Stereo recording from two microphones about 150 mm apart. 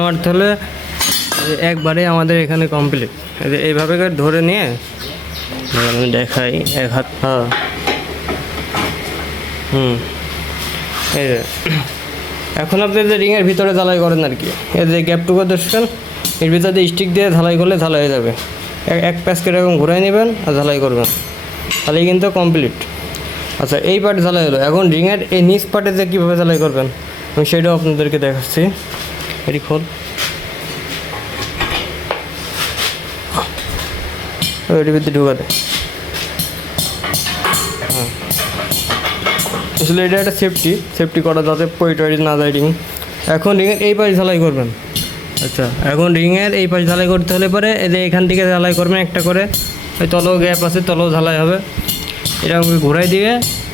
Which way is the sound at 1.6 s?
10° right (ahead or behind).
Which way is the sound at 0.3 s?
15° right (ahead or behind).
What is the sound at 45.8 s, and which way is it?
A man's voice, 15° right (ahead or behind).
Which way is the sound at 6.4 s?
20° right (ahead or behind).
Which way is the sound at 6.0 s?
35° right (ahead or behind).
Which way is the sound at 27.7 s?
5° right (ahead or behind).